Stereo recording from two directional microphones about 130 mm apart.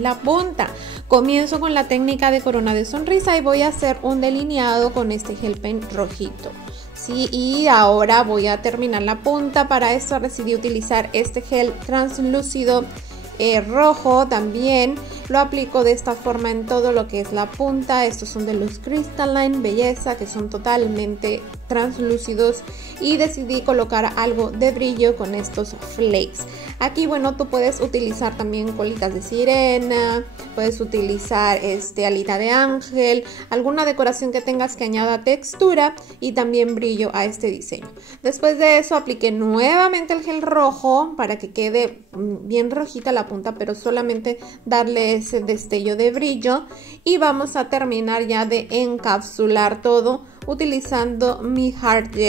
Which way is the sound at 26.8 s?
25° right (ahead or behind).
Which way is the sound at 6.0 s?
25° right (ahead or behind).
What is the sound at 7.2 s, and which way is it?
A woman's voice, 30° right (ahead or behind).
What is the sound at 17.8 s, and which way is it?
A woman's voice, 30° right (ahead or behind).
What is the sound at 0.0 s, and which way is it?
A woman's voice, 45° right (ahead or behind).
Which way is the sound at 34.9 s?
35° right (ahead or behind).